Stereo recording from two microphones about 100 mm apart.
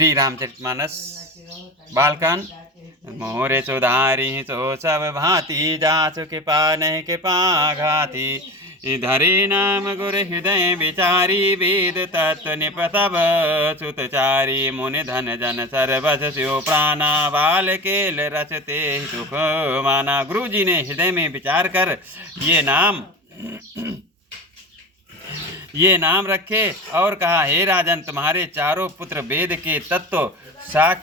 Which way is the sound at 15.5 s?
20° right (ahead or behind).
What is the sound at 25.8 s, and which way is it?
Mantra, 20° right (ahead or behind).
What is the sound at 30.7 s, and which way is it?
Speech, 15° right (ahead or behind).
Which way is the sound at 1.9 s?
25° right (ahead or behind).